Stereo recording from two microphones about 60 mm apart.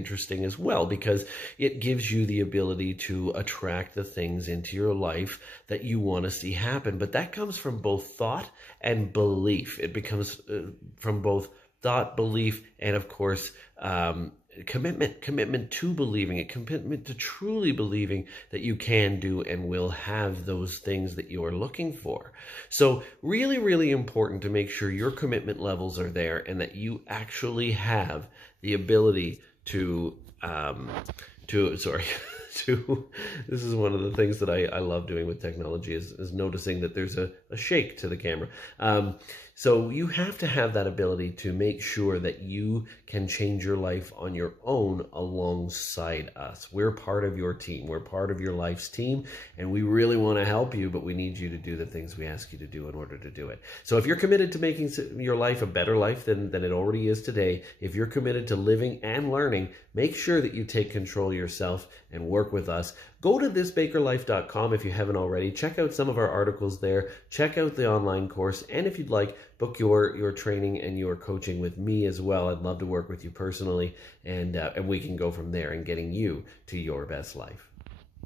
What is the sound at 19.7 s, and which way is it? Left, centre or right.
Speech, left.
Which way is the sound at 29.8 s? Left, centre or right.
Centre.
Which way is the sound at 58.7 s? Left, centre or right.
Left.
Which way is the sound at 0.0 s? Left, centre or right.
Left.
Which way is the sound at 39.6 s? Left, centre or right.
Left.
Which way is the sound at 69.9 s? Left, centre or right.
Left.